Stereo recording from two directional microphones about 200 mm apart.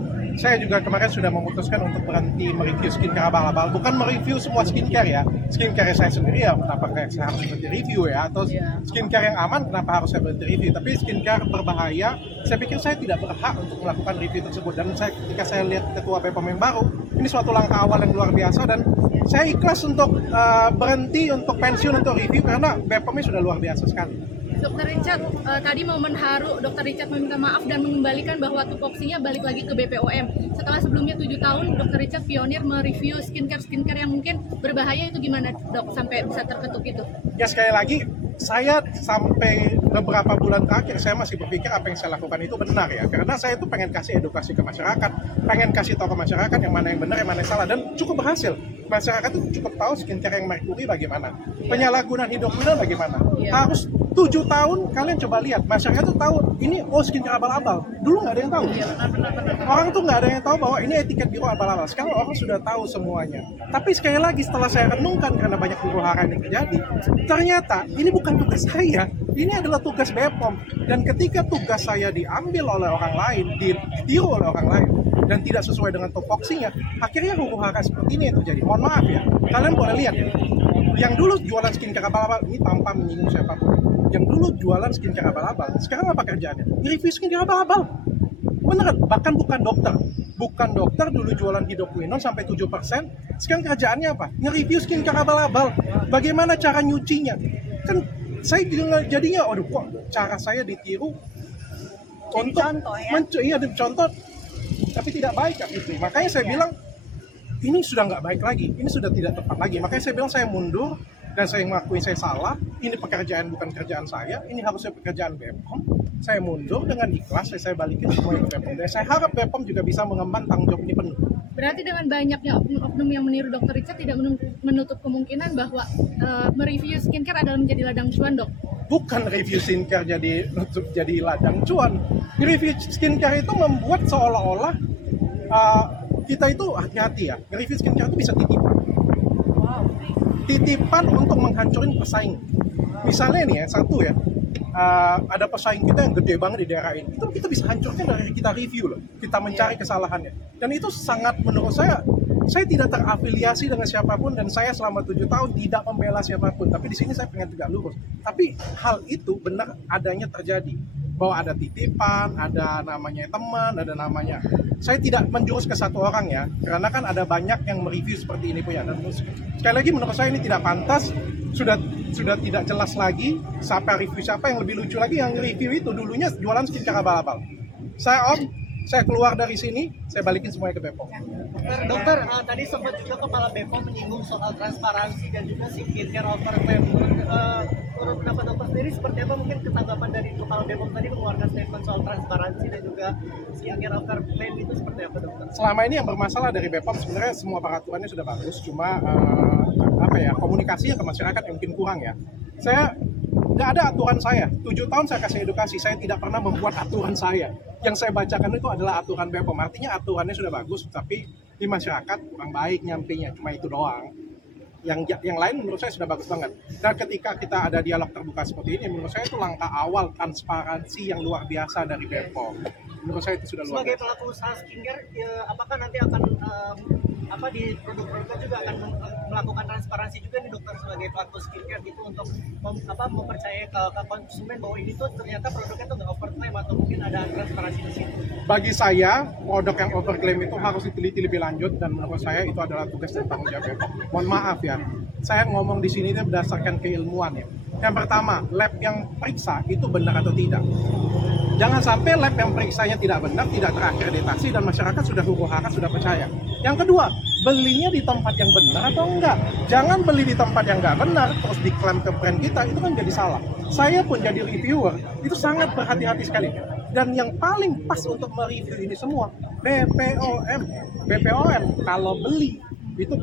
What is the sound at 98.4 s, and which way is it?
Speech, 15° left (ahead or behind).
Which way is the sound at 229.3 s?
55° right (ahead or behind).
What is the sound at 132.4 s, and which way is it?
Speech, 15° left (ahead or behind).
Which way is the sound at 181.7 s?
55° right (ahead or behind).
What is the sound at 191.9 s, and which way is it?
Speech, 55° right (ahead or behind).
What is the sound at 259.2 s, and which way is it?
A man's voice, 10° left (ahead or behind).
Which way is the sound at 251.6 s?
10° left (ahead or behind).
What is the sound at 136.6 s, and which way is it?
Speech, 20° left (ahead or behind).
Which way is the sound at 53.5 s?
15° left (ahead or behind).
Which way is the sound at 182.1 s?
55° right (ahead or behind).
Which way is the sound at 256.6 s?
10° left (ahead or behind).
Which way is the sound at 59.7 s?
10° left (ahead or behind).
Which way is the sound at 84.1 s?
15° left (ahead or behind).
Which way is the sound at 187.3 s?
55° right (ahead or behind).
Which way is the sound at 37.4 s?
15° left (ahead or behind).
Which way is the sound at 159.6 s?
15° left (ahead or behind).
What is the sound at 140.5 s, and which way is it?
Speech, 20° left (ahead or behind).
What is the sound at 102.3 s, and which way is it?
Speech, 15° left (ahead or behind).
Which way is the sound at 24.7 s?
55° left (ahead or behind).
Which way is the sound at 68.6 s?
15° left (ahead or behind).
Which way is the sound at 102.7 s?
Centre (ahead or behind).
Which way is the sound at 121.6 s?
50° left (ahead or behind).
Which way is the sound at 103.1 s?
15° left (ahead or behind).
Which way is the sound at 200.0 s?
15° left (ahead or behind).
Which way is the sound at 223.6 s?
55° right (ahead or behind).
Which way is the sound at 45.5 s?
15° left (ahead or behind).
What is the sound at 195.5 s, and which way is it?
Speech, 15° left (ahead or behind).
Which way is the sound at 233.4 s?
55° right (ahead or behind).